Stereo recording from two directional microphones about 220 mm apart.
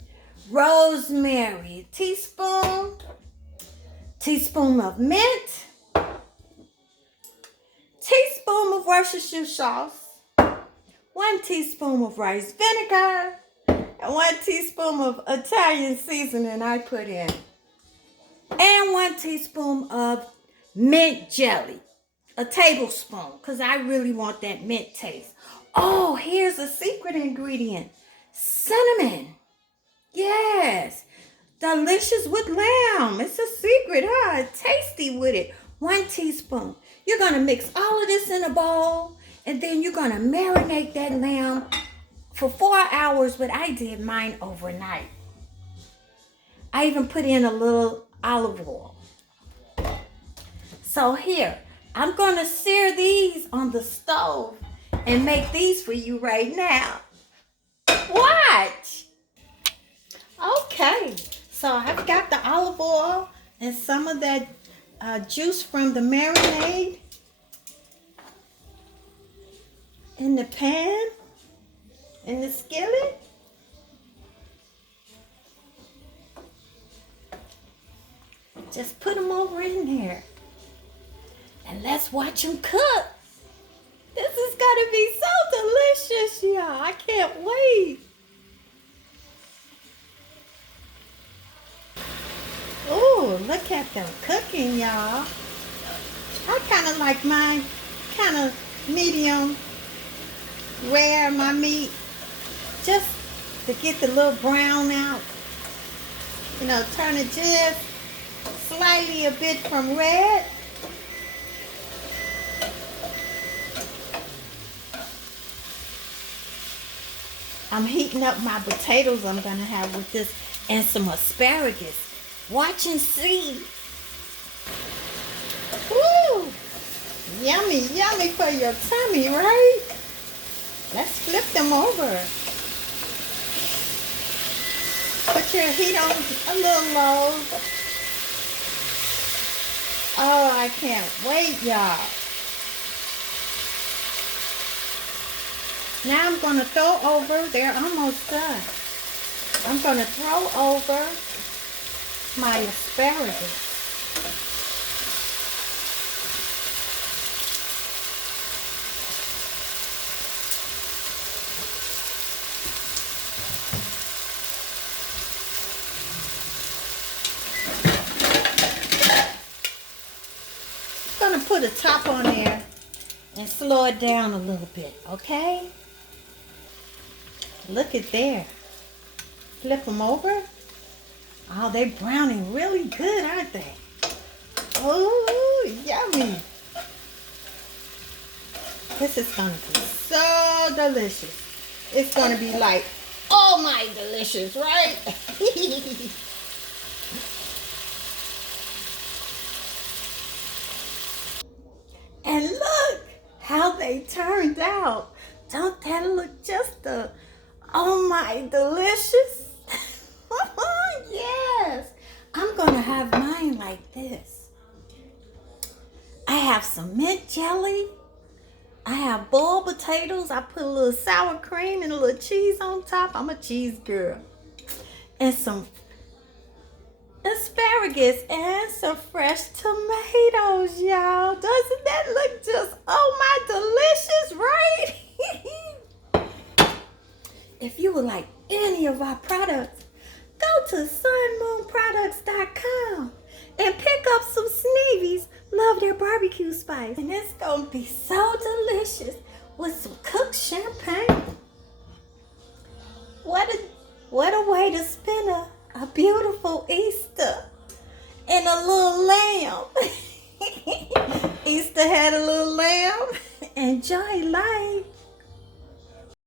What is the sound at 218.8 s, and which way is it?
A woman's voice, 15° right (ahead or behind).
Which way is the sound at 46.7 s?
10° right (ahead or behind).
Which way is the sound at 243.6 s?
10° right (ahead or behind).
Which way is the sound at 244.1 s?
15° right (ahead or behind).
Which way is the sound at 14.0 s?
10° right (ahead or behind).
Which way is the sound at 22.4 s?
10° right (ahead or behind).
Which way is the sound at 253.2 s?
15° right (ahead or behind).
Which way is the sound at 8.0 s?
10° right (ahead or behind).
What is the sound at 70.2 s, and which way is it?
Speech, 25° right (ahead or behind).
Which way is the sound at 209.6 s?
15° right (ahead or behind).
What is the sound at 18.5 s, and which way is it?
A woman's voice, 10° right (ahead or behind).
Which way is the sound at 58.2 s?
10° right (ahead or behind).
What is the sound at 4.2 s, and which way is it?
A woman's voice, 15° right (ahead or behind).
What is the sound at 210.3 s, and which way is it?
Music, 15° right (ahead or behind).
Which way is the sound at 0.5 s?
15° right (ahead or behind).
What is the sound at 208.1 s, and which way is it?
A woman's voice, 10° right (ahead or behind).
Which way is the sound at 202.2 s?
15° right (ahead or behind).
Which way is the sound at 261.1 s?
15° right (ahead or behind).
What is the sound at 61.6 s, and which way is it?
A woman's voice, 30° right (ahead or behind).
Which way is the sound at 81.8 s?
25° right (ahead or behind).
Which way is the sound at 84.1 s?
20° right (ahead or behind).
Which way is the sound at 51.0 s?
10° right (ahead or behind).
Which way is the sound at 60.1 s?
20° right (ahead or behind).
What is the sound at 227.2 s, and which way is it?
A woman's voice, 15° right (ahead or behind).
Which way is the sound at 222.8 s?
15° right (ahead or behind).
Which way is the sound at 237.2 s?
15° right (ahead or behind).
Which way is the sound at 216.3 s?
15° right (ahead or behind).